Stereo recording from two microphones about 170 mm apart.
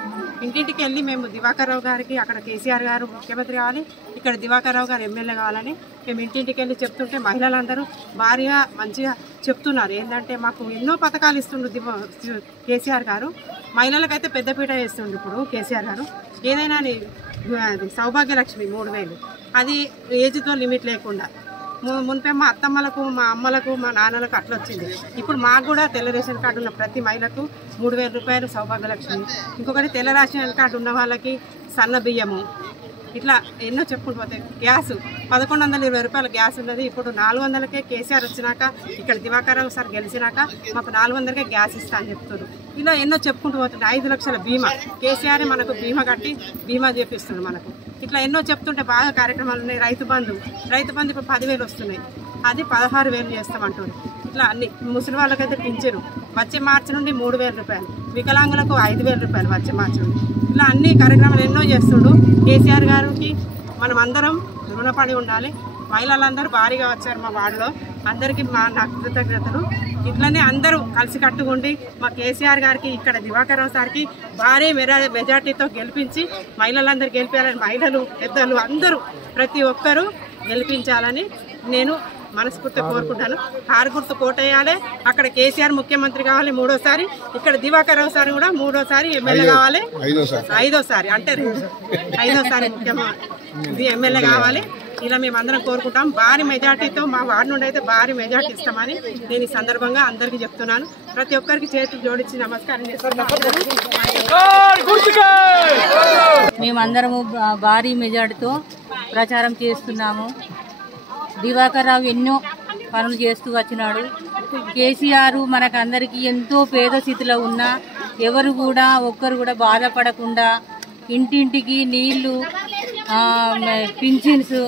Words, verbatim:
ఇంటింటికి వెళ్ళి మేము దివాకర్ రావు గారికి అక్కడ కేసీఆర్ గారు ముఖ్యమంత్రి కావాలి, ఇక్కడ దివాకర్ రావు గారు ఎమ్మెల్యే కావాలని మేము ఇంటింటికి వెళ్ళి చెప్తుంటే మహిళలందరూ భారీగా మంచిగా చెప్తున్నారు. ఏంటంటే మాకు ఎన్నో పథకాలు ఇస్తుండ్రు దివా కేసీఆర్ గారు, మహిళలకైతే పెద్దపీట వేస్తుండ్రు ఇప్పుడు కేసీఆర్ గారు. ఏదైనా సౌభాగ్యలక్ష్మి మూడు వేలు అది ఏజ్తో లిమిట్ లేకుండా, మునిపే మా అత్తమ్మలకు మా అమ్మలకు మా నాన్నలకు అట్లా వచ్చింది. ఇప్పుడు మాకు కూడా తెల్ల రేషన్ కార్డు ఉన్న ప్రతి మహిళకు మూడు వేల రూపాయలు సౌభాగ్యలక్ష్మి. ఇంకొకటి తెల్ల రేషన్ కార్డు ఉన్న వాళ్ళకి సన్న బియ్యము, ఇట్లా ఎన్నో చెప్పుకుంటూ పోతాయి. గ్యాస్ పదకొండు వందల ఇరవై రూపాయల గ్యాస్ ఉన్నది, ఇప్పుడు నాలుగు వందలకే కేసీఆర్ వచ్చినాక ఇక్కడ దివాకర్ రావు సార్ గెలిచినాక మాకు నాలుగు వందలకే గ్యాస్ ఇస్తా అని చెప్తున్నారు. ఇలా ఎన్నో చెప్పుకుంటూ పోతుంది. ఐదు లక్షల బీమా కేసీఆర్ మనకు బీమా కట్టి బీమా చేపిస్తుంది మనకు. ఇట్లా ఎన్నో చెప్తుంటే బాగా కార్యక్రమాలు ఉన్నాయి. రైతు బంధు రైతు బంధు ఇప్పుడు పదివేలు వస్తున్నాయి, అది పదహారు వేలు చేస్తామంటారు. ఇట్లా అన్ని ముసలి వాళ్ళకైతే పింఛను వచ్చే మార్చి నుండి మూడు వేల రూపాయలు, వికలాంగులకు ఐదు వేల రూపాయలు వచ్చే మార్చి నుండి. ఇలా అన్ని కార్యక్రమాలు ఎన్నో చేస్తుండు కేసీఆర్ గారికి. మనం అందరం రుణపడి ఉండాలి. మహిళలందరూ భారీగా వచ్చారు మా వార్డులో, అందరికీ మా నా కృతజ్ఞతలు. ఇట్లనే అందరూ కలిసి కట్టుకుండి మా కేసీఆర్ గారికి ఇక్కడ దివాకర్ రావు సార్కి భారీ మెజా మెజార్టీతో గెలిపించి మహిళలందరూ గెలిపించాలని, మహిళలు పెద్దలు అందరూ ప్రతి ఒక్కరూ గెలిపించాలని నేను మనస్ఫూర్తిగా కోరుకుంటాను. కారు గుర్తు కోటేయాలి, అక్కడ కేసీఆర్ ముఖ్యమంత్రి కావాలి మూడోసారి, ఇక్కడ దివాకర్ రావు సార్ కూడా మూడోసారి ఎమ్మెల్యే కావాలి, ఐదోసారి అంటే ఐదోసారి ముఖ్యమంత్రి ఎమ్మెల్యే కావాలి. ఇలా మేము అందరం కోరుకుంటాం. భారీ మెజార్టీతో మా వార్డు నుండి అయితే భారీ మెజార్టీ ఇస్తామని నేను ఈ సందర్భంగా అందరికీ చెప్తున్నాను. ప్రతి ఒక్కరికి చేతులు జోడించి నమస్కారం చేస్తున్నాను. మేమందరము భారీ మెజార్టీతో ప్రచారం చేస్తున్నాము. దివాకర్ రావు ఎన్నో పనులు చేస్తూ వచ్చినాడు. కేసీఆర్ మనకందరికీ ఎంతో పేద స్థితిలో ఉన్నా ఎవరు కూడా ఒక్కరు కూడా బాధపడకుండా ఇంటింటికి నీళ్లు, పింఛన్స్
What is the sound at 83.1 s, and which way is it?
Speech, 25° left (ahead or behind).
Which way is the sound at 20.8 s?
30° left (ahead or behind).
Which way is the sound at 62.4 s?
30° left (ahead or behind).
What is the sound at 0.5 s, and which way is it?
Speech, 30° left (ahead or behind).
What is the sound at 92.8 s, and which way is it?
Speech, 35° left (ahead or behind).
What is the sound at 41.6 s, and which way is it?
Speech, 25° left (ahead or behind).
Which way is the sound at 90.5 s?
25° left (ahead or behind).